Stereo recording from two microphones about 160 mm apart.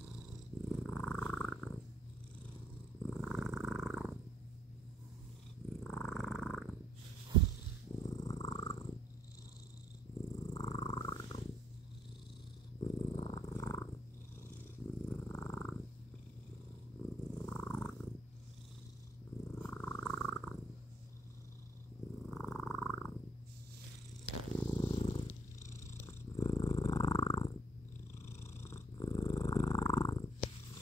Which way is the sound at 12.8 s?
30° left (ahead or behind).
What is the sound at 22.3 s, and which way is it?
Cat, 5° left (ahead or behind).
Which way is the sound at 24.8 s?
35° left (ahead or behind).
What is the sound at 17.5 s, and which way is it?
Purr, 5° left (ahead or behind).